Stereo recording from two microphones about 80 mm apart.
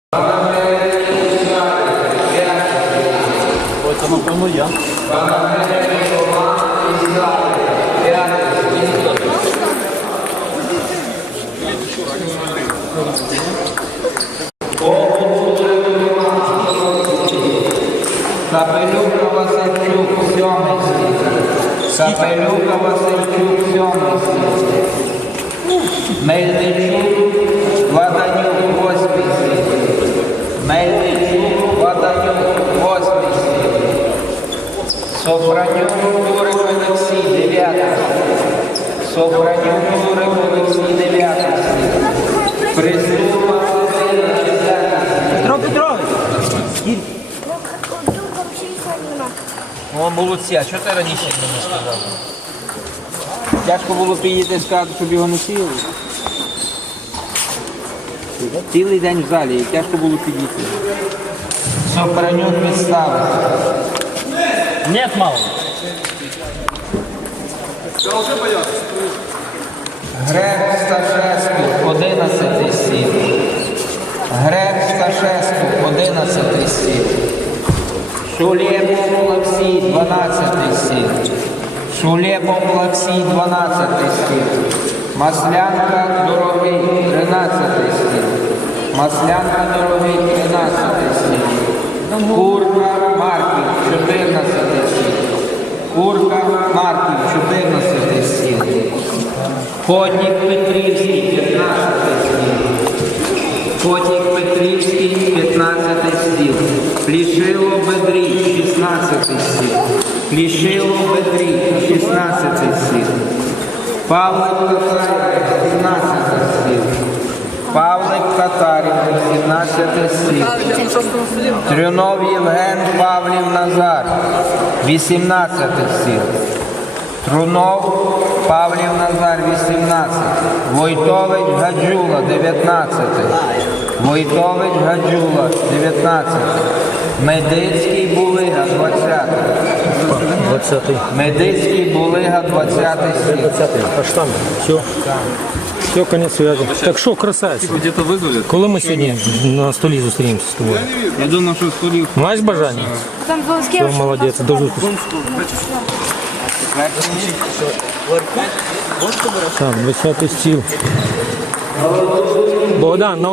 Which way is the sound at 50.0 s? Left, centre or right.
Centre.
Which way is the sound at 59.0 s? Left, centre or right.
Centre.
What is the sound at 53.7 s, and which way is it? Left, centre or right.
Speech, right.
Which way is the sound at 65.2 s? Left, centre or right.
Centre.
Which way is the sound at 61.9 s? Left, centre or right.
Right.